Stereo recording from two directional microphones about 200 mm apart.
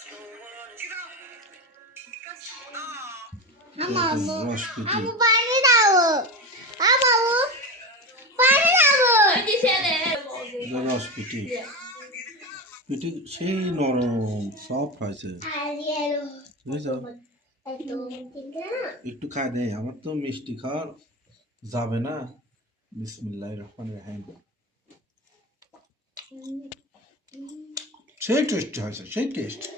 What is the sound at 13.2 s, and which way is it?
Speech, 30° right (ahead or behind).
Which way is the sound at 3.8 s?
30° right (ahead or behind).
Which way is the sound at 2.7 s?
15° right (ahead or behind).